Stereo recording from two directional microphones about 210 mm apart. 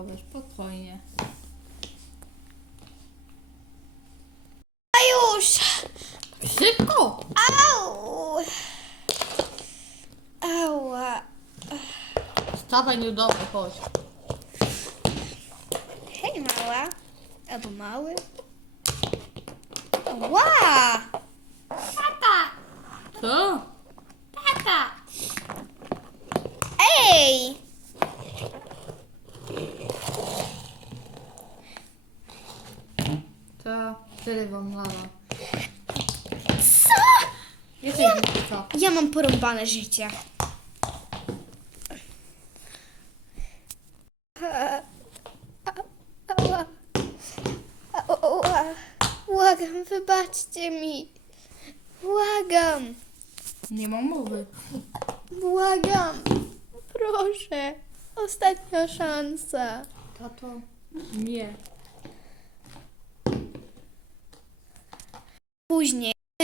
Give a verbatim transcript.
Spokojnie. A już! Szybko! Au! Ała! Wstawaj, nieudobry, chodź. Hej, mała. Albo mały. Ła! Tata! Co? Tata! Ej! To tyle wam lala. Co? Ja, ja, co? Ja mam porąbane życie. Ała. Ała. Błagam, wybaczcie mi. Błagam. Nie mam mowy. Błagam. Proszę. Ostatnia szansa. Tato, nie. Później.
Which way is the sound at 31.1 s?
5° right (ahead or behind).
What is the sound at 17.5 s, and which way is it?
Speech, 5° right (ahead or behind).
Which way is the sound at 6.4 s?
30° left (ahead or behind).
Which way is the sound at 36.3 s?
20° left (ahead or behind).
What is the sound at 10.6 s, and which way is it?
Babbling, 5° right (ahead or behind).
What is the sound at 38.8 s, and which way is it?
Speech, centre (ahead or behind).